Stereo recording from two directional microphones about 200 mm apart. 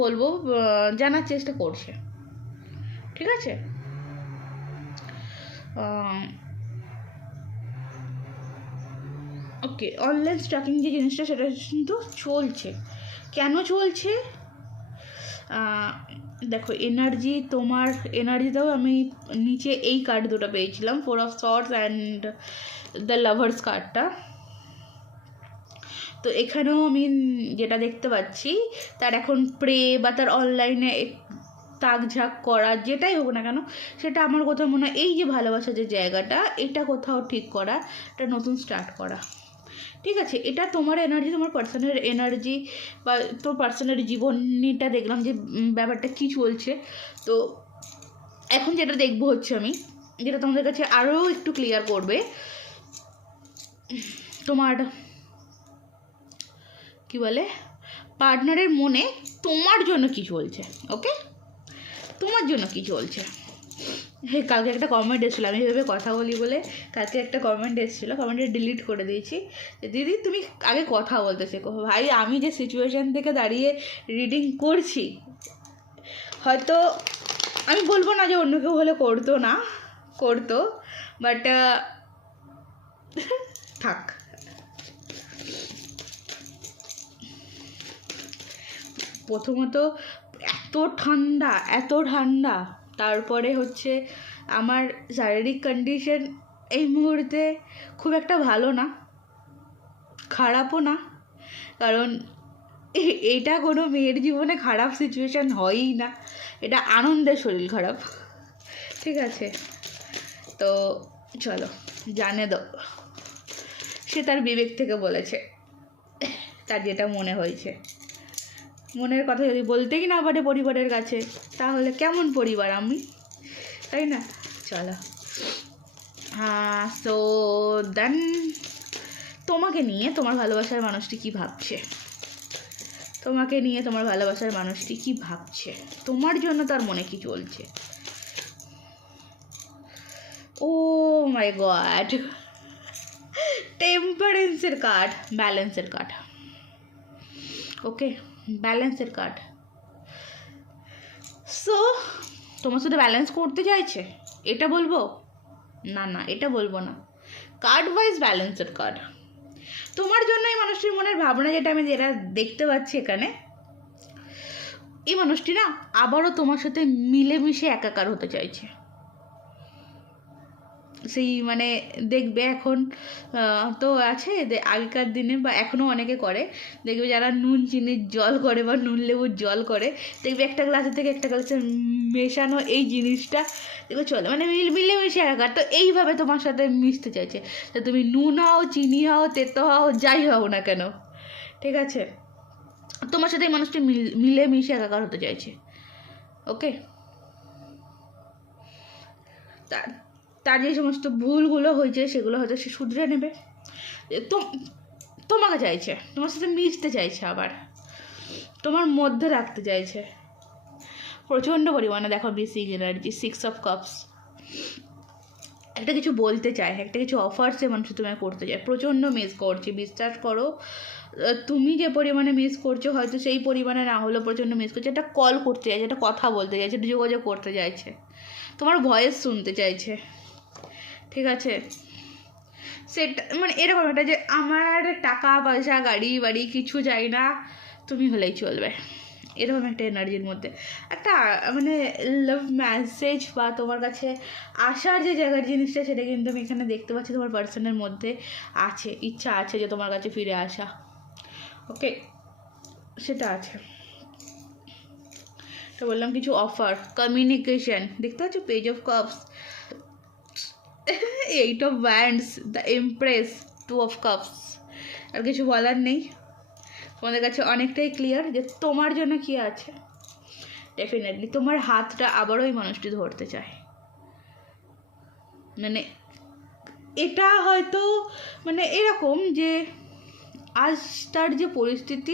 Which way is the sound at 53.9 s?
40° left (ahead or behind).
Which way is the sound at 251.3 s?
35° left (ahead or behind).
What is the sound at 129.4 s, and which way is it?
Speech, 45° left (ahead or behind).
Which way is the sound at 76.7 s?
30° left (ahead or behind).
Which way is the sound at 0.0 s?
50° left (ahead or behind).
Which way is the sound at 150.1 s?
40° left (ahead or behind).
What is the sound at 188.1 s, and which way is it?
A woman's voice, 50° left (ahead or behind).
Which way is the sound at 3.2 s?
45° left (ahead or behind).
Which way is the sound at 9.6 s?
50° left (ahead or behind).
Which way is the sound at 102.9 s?
40° left (ahead or behind).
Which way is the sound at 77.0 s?
20° left (ahead or behind).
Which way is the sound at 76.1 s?
30° left (ahead or behind).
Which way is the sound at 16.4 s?
35° left (ahead or behind).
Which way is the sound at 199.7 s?
45° left (ahead or behind).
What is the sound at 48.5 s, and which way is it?
A woman's voice, 40° left (ahead or behind).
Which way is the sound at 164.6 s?
45° left (ahead or behind).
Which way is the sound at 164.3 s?
45° left (ahead or behind).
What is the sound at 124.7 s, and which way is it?
Speech, 35° left (ahead or behind).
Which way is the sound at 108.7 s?
45° left (ahead or behind).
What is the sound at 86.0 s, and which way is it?
Music, 30° left (ahead or behind).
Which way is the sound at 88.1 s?
30° left (ahead or behind).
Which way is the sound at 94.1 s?
40° left (ahead or behind).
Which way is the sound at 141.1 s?
45° left (ahead or behind).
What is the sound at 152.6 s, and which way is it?
A woman's voice, 45° left (ahead or behind).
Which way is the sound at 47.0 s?
40° left (ahead or behind).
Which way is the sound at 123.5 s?
45° left (ahead or behind).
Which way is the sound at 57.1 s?
40° left (ahead or behind).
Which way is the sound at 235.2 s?
50° left (ahead or behind).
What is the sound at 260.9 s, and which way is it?
Speech, 45° left (ahead or behind).